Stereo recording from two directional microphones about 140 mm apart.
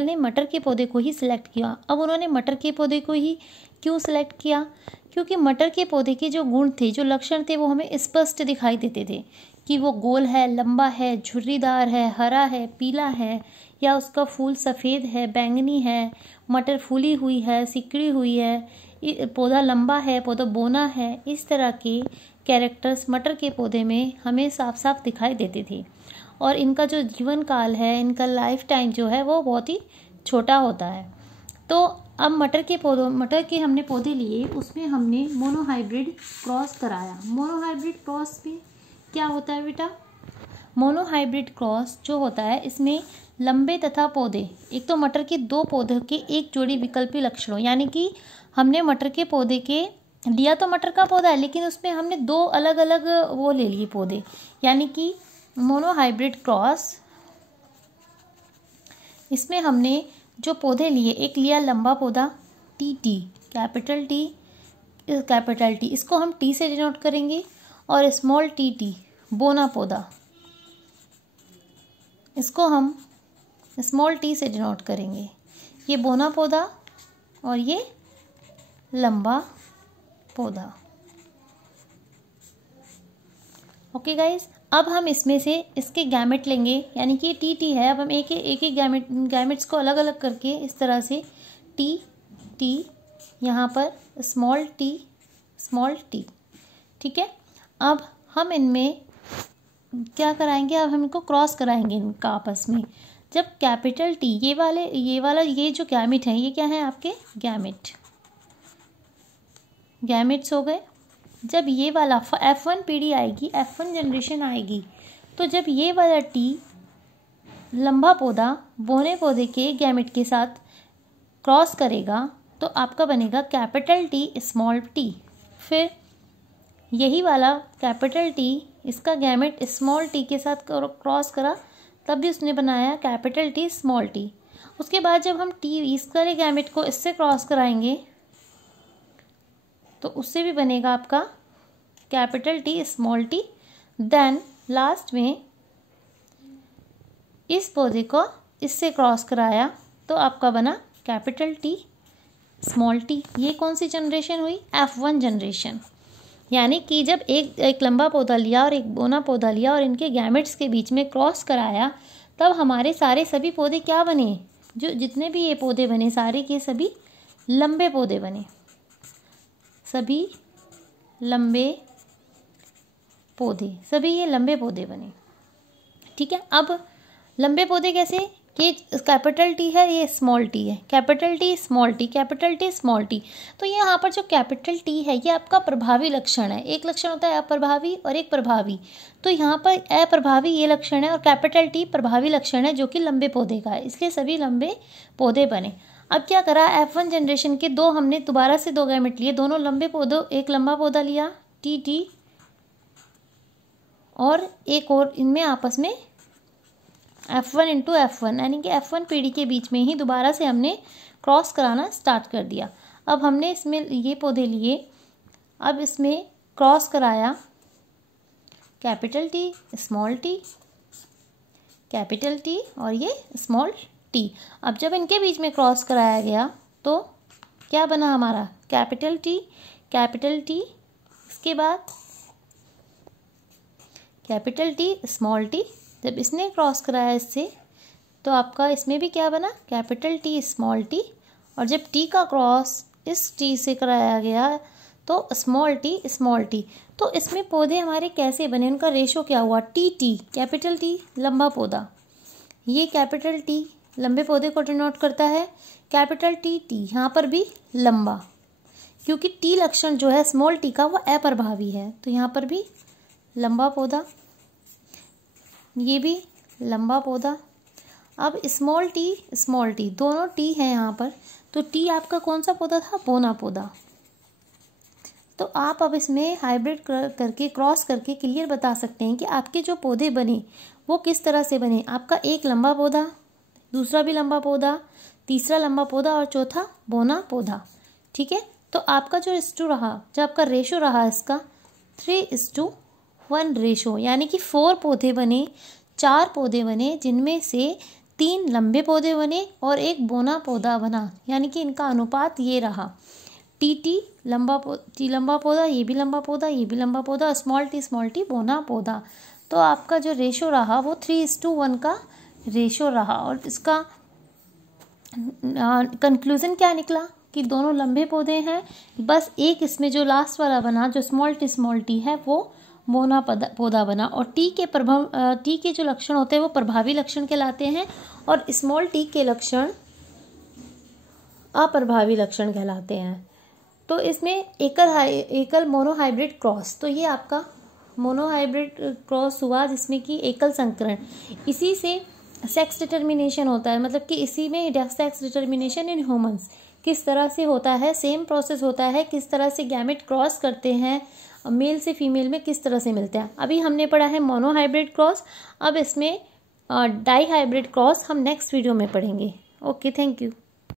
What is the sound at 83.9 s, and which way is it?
A woman's voice, 10° right (ahead or behind).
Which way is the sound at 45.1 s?
Centre (ahead or behind).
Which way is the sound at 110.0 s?
10° right (ahead or behind).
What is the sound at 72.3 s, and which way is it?
A woman's voice, 10° right (ahead or behind).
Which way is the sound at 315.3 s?
15° left (ahead or behind).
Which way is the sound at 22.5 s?
10° right (ahead or behind).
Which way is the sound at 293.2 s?
15° right (ahead or behind).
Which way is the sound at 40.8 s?
15° right (ahead or behind).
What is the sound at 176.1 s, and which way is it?
A child's voice, 10° right (ahead or behind).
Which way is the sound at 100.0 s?
10° right (ahead or behind).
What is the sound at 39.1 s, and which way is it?
A woman's voice, 5° left (ahead or behind).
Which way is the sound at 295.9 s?
Centre (ahead or behind).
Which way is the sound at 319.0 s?
Centre (ahead or behind).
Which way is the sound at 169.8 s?
10° right (ahead or behind).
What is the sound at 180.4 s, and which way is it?
A woman's voice, 5° right (ahead or behind).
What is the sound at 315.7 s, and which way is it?
A woman's voice, 5° left (ahead or behind).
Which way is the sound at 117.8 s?
10° right (ahead or behind).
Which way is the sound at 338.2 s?
20° right (ahead or behind).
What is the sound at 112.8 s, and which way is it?
A woman's voice, 10° right (ahead or behind).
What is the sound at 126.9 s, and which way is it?
A woman's voice, 10° right (ahead or behind).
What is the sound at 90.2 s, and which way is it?
A woman's voice, 15° right (ahead or behind).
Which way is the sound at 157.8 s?
Centre (ahead or behind).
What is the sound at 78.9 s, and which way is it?
A woman's voice, 10° right (ahead or behind).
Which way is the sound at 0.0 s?
10° right (ahead or behind).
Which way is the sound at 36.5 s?
5° right (ahead or behind).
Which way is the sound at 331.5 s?
15° right (ahead or behind).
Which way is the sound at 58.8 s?
10° right (ahead or behind).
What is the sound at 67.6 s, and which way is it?
A woman's voice, 10° right (ahead or behind).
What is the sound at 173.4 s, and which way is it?
A child's voice, 10° right (ahead or behind).